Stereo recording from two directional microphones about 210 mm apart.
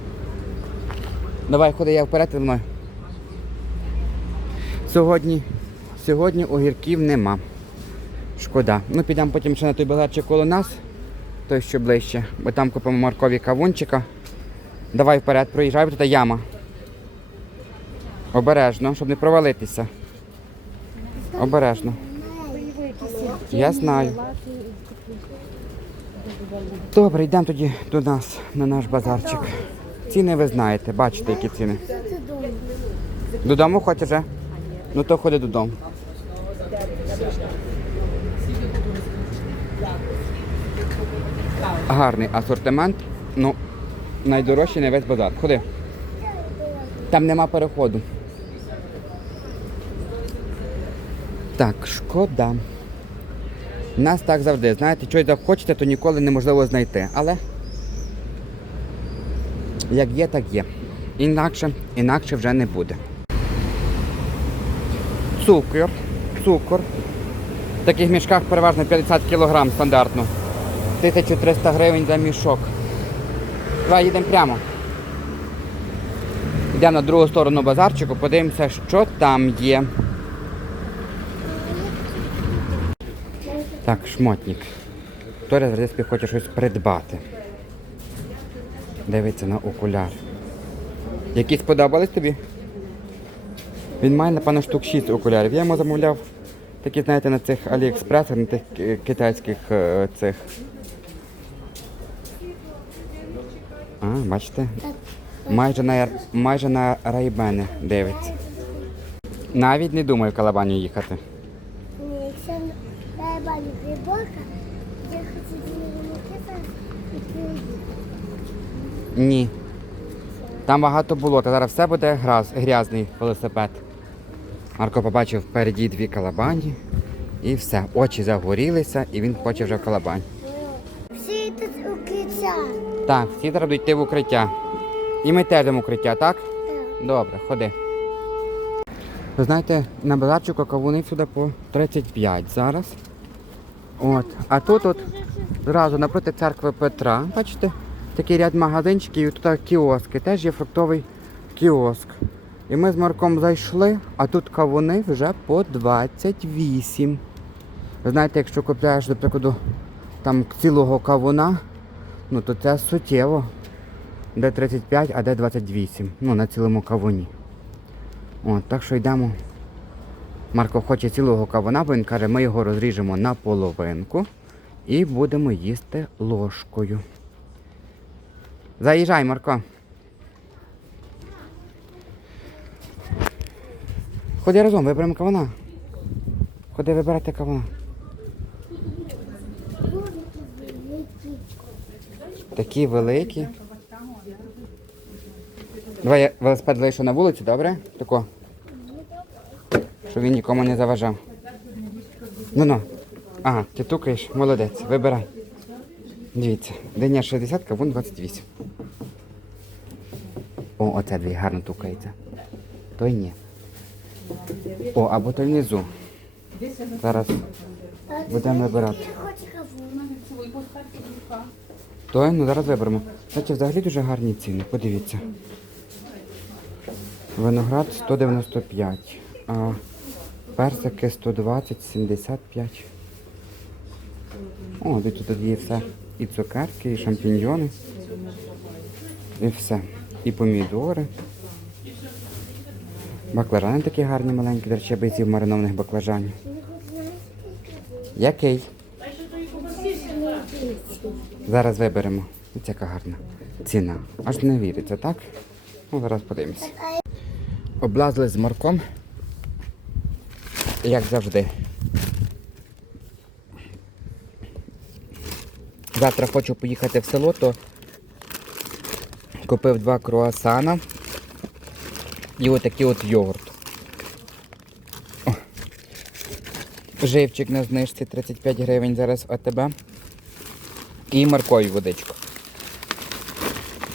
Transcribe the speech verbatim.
Давай, ходи, я вперед зі мною. Сьогодні, сьогодні огірків нема. Шкода. Ну, підемо потім ще на той багарчик коло нас, той що ближче, бо там купимо моркові кавунчика. Давай вперед, проїжджай, бо тут яма. Обережно, щоб не провалитися. Обережно. Я знаю. Добре, йдемо тоді до нас, на наш базарчик. Ціни ви знаєте, бачите, які ціни. Додому хочеш, же? Ну то ходи додому. Гарний асортимент, ну, найдорожчий на весь базар. Ходи. Там нема переходу. Так, шкода. Нас так завжди, знаєте, щось захочете, то ніколи неможливо знайти. Але як є, так є. Інакше, інакше вже не буде. Цукор, цукор. В таких мішках переважно п'ятдесят кілограм стандартно. тисяча триста гривень за мішок. Давай їдемо прямо. Йдемо на другу сторону базарчику, подивимося, що там є. Так, шмотник. Хто завжди хоче щось придбати. Дивиться на окуляр. Які сподобались тобі? Він має, напевно, штук шість окулярів. Я йому замовляв такі, знаєте, на цих Аліекспресах, на тих китайських е, цих. А, бачите? Майже на, майже на Райбени дивиться. Навіть не думаю в Калабаню їхати. Ні, якщо на Райбані приборка, я хочу дінити і приїхати. Ні. Там багато болота, зараз все буде граз, грязний велосипед. Марко побачив впереді дві Калабані і все. Очі загорілися і він хоче вже в Калабань. Всі йдуть в укриття. Так, всі треба йти в укриття. І ми теж йдемо в укриття, так? Так. Добре, ходи. Ви знаєте, на базарчику кавуни сюди по тридцять п'ять зараз. От. А тут от зразу напроти церкви Петра, бачите? Такий ряд магазинчиків і тут кіоски. Теж є фруктовий кіоск. І ми з Марком зайшли, а тут кавуни вже по двадцять вісім. Ви знаєте, якщо купляєш, до прикладу, там цілого кавуна, ну то це суттєво. Де тридцять п'ять, а де двадцять вісім. Ну, на цілому кавуні. От, так що йдемо. Марко хоче цілого кавуна, бо він каже, ми його розріжемо на половинку і будемо їсти ложкою. Заїжджай, Марко. Ходи разом, виберемо кавуна. Ходи вибирати кавуна. Такі великі. Давай я велосипед залишу на вулиці, добре? Тако. Щоб він нікому не заважав. Ну-ну. Ага, ти тукаєш? Молодець, вибирай. Дивіться, диня шістдесят, кавун двадцять вісім. О, оце дві гарно тукається. Той ні. О, або той внизу. Зараз будемо вибирати. Той, ну зараз виберемо. Знаєте, взагалі дуже гарні ціни, подивіться. Виноград сто дев'яносто п'ять, а персики сто двадцять, сімдесят п'ять. О, тут є все. І цукерки, і шампіньйони. І все. І помідори. Баклажани такі гарні, маленькі, до речі, бойців маринованих баклажанів. Який? Зараз виберемо. Ось яка гарна ціна. Аж не віриться, так? Ну, зараз подивимося. Облазили з Марком, як завжди. Завтра хочу поїхати в село, то купив два круасана і отакий от йогурт. О. Живчик на знижці тридцять п'ять гривень зараз в АТБ. І моркові водичку.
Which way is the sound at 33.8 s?
15° right (ahead or behind).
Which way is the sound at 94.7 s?
5° right (ahead or behind).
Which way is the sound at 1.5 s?
25° left (ahead or behind).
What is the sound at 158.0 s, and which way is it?
Speech, 10° right (ahead or behind).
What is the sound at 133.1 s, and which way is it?
Speech, 5° right (ahead or behind).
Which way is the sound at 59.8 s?
20° right (ahead or behind).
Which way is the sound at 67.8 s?
5° left (ahead or behind).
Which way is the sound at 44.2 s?
25° right (ahead or behind).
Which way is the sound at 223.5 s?
15° right (ahead or behind).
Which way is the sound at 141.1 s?
40° right (ahead or behind).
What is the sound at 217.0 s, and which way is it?
A man's voice, centre (ahead or behind).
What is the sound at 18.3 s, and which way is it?
Speech, 5° right (ahead or behind).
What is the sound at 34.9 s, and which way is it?
Speech, 15° left (ahead or behind).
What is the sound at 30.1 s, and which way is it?
Speech, 10° left (ahead or behind).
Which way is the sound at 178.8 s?
5° right (ahead or behind).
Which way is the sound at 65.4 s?
Centre (ahead or behind).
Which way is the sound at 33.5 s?
5° right (ahead or behind).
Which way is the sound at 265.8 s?
Centre (ahead or behind).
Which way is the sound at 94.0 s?
10° right (ahead or behind).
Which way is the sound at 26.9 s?
5° right (ahead or behind).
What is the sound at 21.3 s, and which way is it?
Speech, 5° right (ahead or behind).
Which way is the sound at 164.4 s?
10° right (ahead or behind).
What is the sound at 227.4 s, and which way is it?
Speech, 5° right (ahead or behind).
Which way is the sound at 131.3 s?
5° left (ahead or behind).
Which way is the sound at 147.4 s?
25° right (ahead or behind).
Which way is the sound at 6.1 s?
20° right (ahead or behind).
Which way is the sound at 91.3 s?
5° right (ahead or behind).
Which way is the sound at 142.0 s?
30° right (ahead or behind).